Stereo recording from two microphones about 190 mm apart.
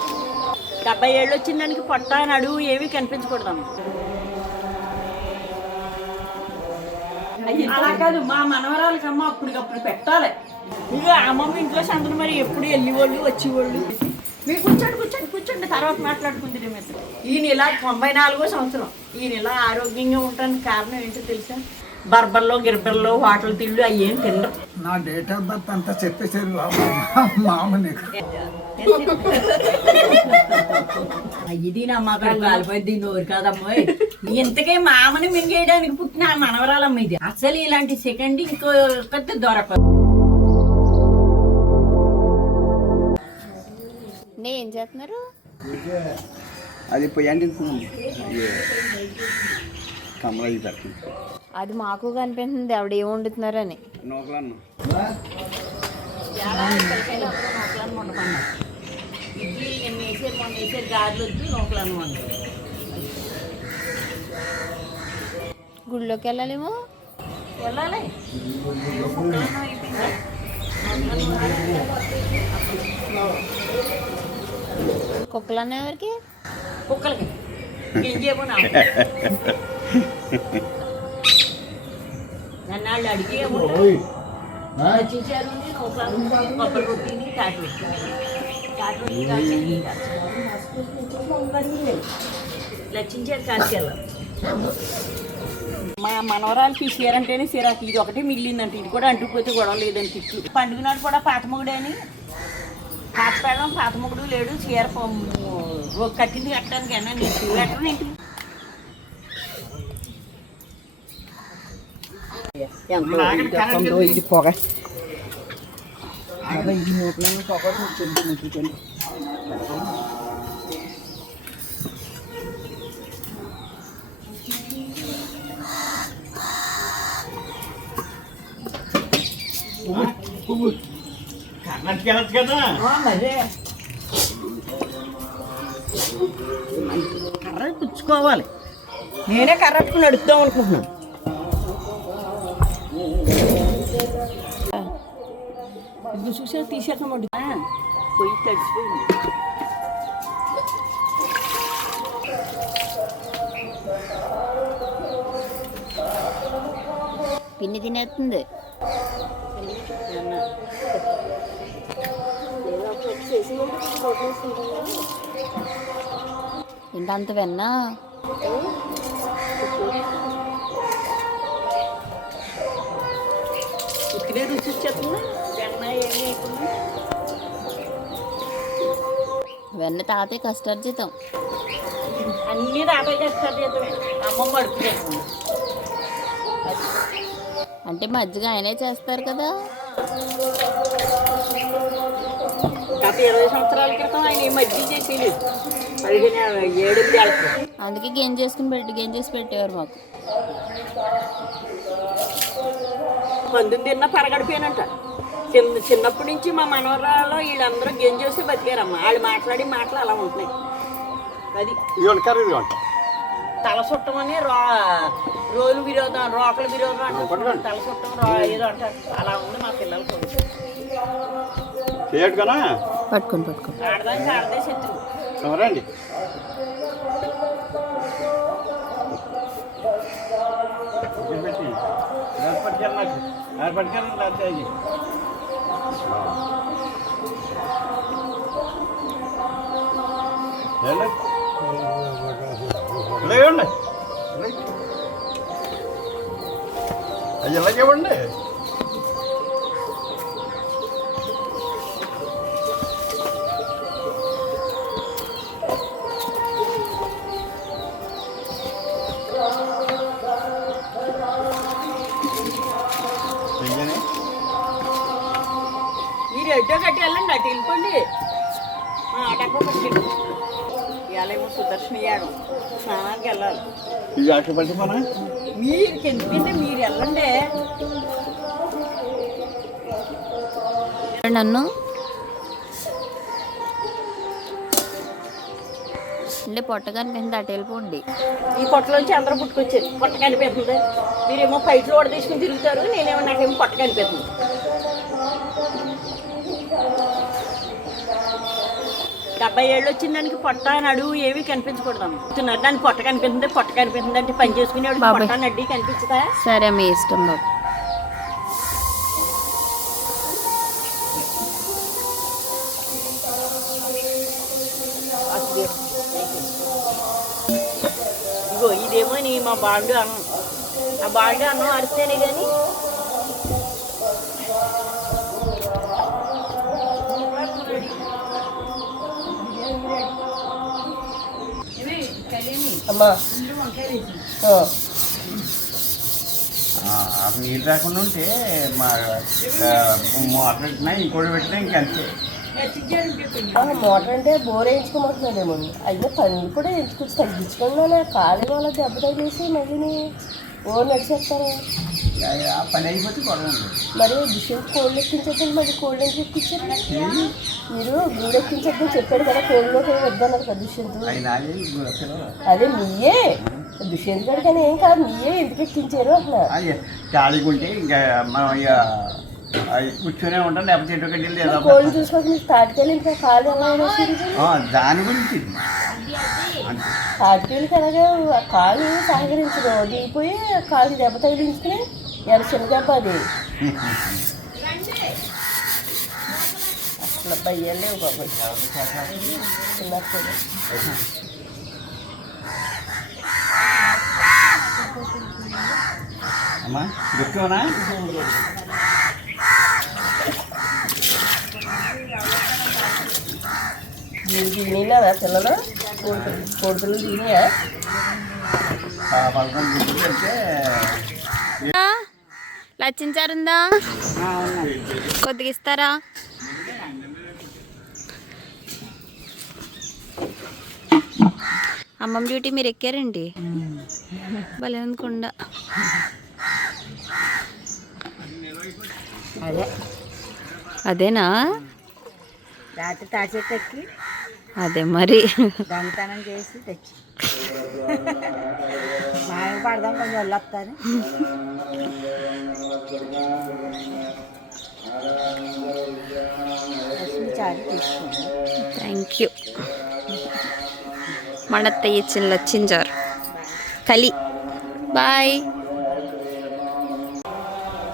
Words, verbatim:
డెబ్బై ఏళ్ళు వచ్చిన దానికి పొట్ట నడువు ఏవి కనిపించకూడదమ్మా. అలా కాదు, మా మనవరాలకమ్మ అప్పటికప్పుడు పెట్టాలి. ఇక అమ్మమ్మ ఇంట్లో సందరు మరి ఎప్పుడు వెళ్ళేవాళ్ళు వచ్చేవాళ్ళు. మీరు కూర్చోండి కూర్చోండి కూర్చోండి, తర్వాత మాట్లాడుకుంటుంది మీరు. ఈయన ఇలా తొంభై నాలుగో సంవత్సరం ఈయన ఇలా ఆరోగ్యంగా ఉండడానికి కారణం ఏంటో తెలుసా? బర్బర్లో గిర్బర్లో హోటల్ తిళ్ళు అవి ఏం తినరు. నా డేట్ ఆఫ్ బర్త్ అంతా చెప్పేసారు మామ నీకు. ఇది నమ్మకాలు కాలిపోయి దీన్ని ఊరు కాదమ్మా. ఇంతకే మామని మింగేయడానికి పుట్టిన మనవరాలమ్మ ఇది. అసలు ఇలాంటి సెకండ్ ఇంకో పెద్ద దొరకదు. ఏం చేస్తున్నారు? అది పోయండి అది మాకు కనిపిస్తుంది ఆవిడ ఏం వండుతున్నారని. గుళ్ళోకి వెళ్ళాలేమో. వెళ్ళాలి. కుక్కలు అన్న ఎవరికి? కుక్కలకి. నన్ను అడిగి వచ్చేసారు. కొబ్బరి కొట్టింది టాటు టాటు లచ్చించారు కాల్చేలా. మా మనవరాలకి చీర అంటేనే సిరాకి. ఇది ఒకటే మిగిలిందంటే ఇది కూడా అంటుకుపోతే గొడవ లేదని తిట్లు. పండుగ నాడు కూడా పాతమొగుడే అని పాత పెళ్ళం పాతమొగుడు లేడు. చీర కట్టింది కట్టడానికి అన్నా నేను పెట్టను ఏంటి? ఇది పొగ ఇది నోట్లను పొగ కూర్చొని కర్ణాటక వెళ్ళచ్చు కదా మరే. కర్ర పుచ్చుకోవాలి. నేనే కర్రట్టుకుని అడుగుతాం అనుకుంటున్నాను. ఇది చూసా తీసేకమండి పొయ్యి తడిసిపోయింది. పిన్ని తినేస్తుంది. ఏంటంత వెన్నా? ఇక్కడే రుచి వచ్చేస్తుందా? వెన్న ఏమి అయిపోయింది. వెన్న తాతయ్య కష్టార్జితం. అన్నీ తాతయ్య కష్టార్జితమే. అమ్మమ్మ అడుపుతుంది. అంటే మజ్జిగ ఆయనే చేస్తారు కదా. గత ఇరవై సంవత్సరాల క్రితం ఆయన ఈ మజ్జిగ చేసేది. పదిహేను ఏడు అందుకే గేమ్ చేసుకుని పెట్టి గేమ్ చేసి పెట్టేవారు మాకు. పందుని తిన్నా పరగడిపోయానంట. చిన్న చిన్నప్పటి నుంచి మా మనవరాల్లో వీళ్ళందరూ గేమ్ చేసి బతికారమ్మ. వాళ్ళు మాట్లాడి మాటలు అలా ఉంటున్నాయి. అది తల చుట్టమని రా రోలు విరోధం రోకల విరోధం అంటే తల చుట్టం రా ఏదో అంటారు. అలా ఉంది మా పిల్లలకు. పట్టుకొని పట్టుకొని ఆడదానికి ఆడదే శత్రువు. రండి పట్టుకెళ్ళి పట్టుకెళ్ళి లేవండి అది ఎలాగేవండి మీరు ఎడ్డో కట్టి వెళ్ళండి అటు వెళ్ళిపోండి అటక్క ఇవాళేమో సుదర్శన యాగం స్నానానికి వెళ్ళాలి ఇది ఆశపడి మన మీరు ఎందుకంటే మీరు వెళ్ళండి నన్ను అంటే పొట్ట కనిపిస్తుంది అటు వెళ్ళిపోండి ఈ పొట్టలోంచి అందరూ పుట్టుకొచ్చారు పొట్ట కనిపిస్తుంది మీరేమో పైట్లు ఓడ తీసుకుని తిరుగుతారు నేనేమో నాకేమో పొట్ట కనిపిస్తుంది డెబ్బై ఏళ్ళు వచ్చిన దానికి పొట్ట నడువు ఏవి కనిపించకూడదు అమ్ముతున్నారు దానికి పొట్ట కనిపిస్తుంది పొట్ట కనిపిస్తుంది అంటే పని చేసుకునేవాడు పొట్ట నడ్డి కనిపించుతా సరే మీ ఇష్టం బాబు ఇగో ఇదేమో నీ మా బాండు అన్నం ఆ బాండు అన్నం అరిస్తేనే కానీ నీళ్ళు రాకుండా ఉంటే మా మోటార్ పెట్టినా ఇంకోటి పెట్టినా ఇంకంతే మోటార్ అంటే బోర్ వేయించుకోమంటున్నాడేమో అయితే పనులు కూడా ఎంచుకొచ్చి తగ్గించుకున్నా ఖాళీ వాళ్ళ దెబ్బ తగిలేసి మళ్ళీ ఓ నడిచేస్తారా పని అయిపోతే గొడవ మరి విషయం కోల్డ్ ఎక్కించేద్దాం మరి కోల్డ్ ఎంత ఎక్కించారు మీరు గూడు ఎక్కించేద్దాం చెప్పాడు కదా కోల్డ్లోకి వద్దన్నారు కదా దుష్యంత్ అదే నీయే దుష్యంత్ గారు కానీ ఏం కాదు నీయే ఎందుకు ఎక్కించారు అంటున్నారు ఖాళీగా ఇంకా కూర్చొనే ఉంటాం లేకపోతే ఎటు వెళ్ళి కోల్డ్ చూసుకోక మీకు తాటికెళ్ళి ఇంకా ఖాళీ ఎలా దాని గురించి తాటికెళ్ళికి అలాగే కాళ్ళు సహకరించదు దిగిపోయి కాళ్ళు దెబ్బ తగిలించుకుని ఎర్ర చిన్న దెబ్బ అది అసలు భయ్యలేవు బాబాయ్ చిన్నప్పుడు అమ్మా గుర్తునా మీరు తినేదా పిల్లలు కోడిపిల్లలు తినేయా లచ్చించారుందా కొద్దిగా ఇస్తారా అమ్మమ్మ డ్యూటీ మీరు ఎక్కారండి భలే అనుకుండా అదే అదేనా రాత్రి తాటి చెట్టు ఎక్కి అదే మరి దొంగతనం చేసి తెచ్చి మాయ పడదాం కొంచెం వెళ్ళొస్తాను చాలు తీసుకోండి థ్యాంక్ యూ మణత్తయ్య ఇచ్చిన లచ్చించారు కలి బాయ్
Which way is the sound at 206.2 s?
10° left (ahead or behind).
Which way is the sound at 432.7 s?
Centre (ahead or behind).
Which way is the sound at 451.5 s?
5° left (ahead or behind).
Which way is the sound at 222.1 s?
5° right (ahead or behind).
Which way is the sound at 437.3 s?
10° left (ahead or behind).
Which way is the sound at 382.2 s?
15° left (ahead or behind).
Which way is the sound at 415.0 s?
Centre (ahead or behind).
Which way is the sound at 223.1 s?
15° right (ahead or behind).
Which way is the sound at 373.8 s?
Centre (ahead or behind).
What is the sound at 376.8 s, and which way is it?
Speech, 20° left (ahead or behind).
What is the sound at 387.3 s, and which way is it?
Speech, 20° left (ahead or behind).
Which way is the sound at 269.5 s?
55° left (ahead or behind).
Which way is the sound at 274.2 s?
25° left (ahead or behind).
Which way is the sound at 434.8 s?
5° left (ahead or behind).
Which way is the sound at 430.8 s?
5° left (ahead or behind).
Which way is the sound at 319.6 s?
Centre (ahead or behind).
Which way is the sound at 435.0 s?
10° left (ahead or behind).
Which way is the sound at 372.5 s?
15° left (ahead or behind).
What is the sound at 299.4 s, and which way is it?
A woman's voice, 5° left (ahead or behind).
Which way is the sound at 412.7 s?
5° right (ahead or behind).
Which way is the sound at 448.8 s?
10° left (ahead or behind).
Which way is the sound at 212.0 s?
25° right (ahead or behind).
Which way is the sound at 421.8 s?
10° left (ahead or behind).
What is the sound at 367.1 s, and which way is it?
Speech, 15° right (ahead or behind).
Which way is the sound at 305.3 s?
5° left (ahead or behind).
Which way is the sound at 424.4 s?
10° left (ahead or behind).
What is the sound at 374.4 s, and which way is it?
Speech, 15° right (ahead or behind).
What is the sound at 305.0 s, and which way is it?
Speech, 10° right (ahead or behind).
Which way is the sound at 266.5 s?
5° left (ahead or behind).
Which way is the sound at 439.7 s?
5° left (ahead or behind).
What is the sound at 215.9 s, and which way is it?
Speech, centre (ahead or behind).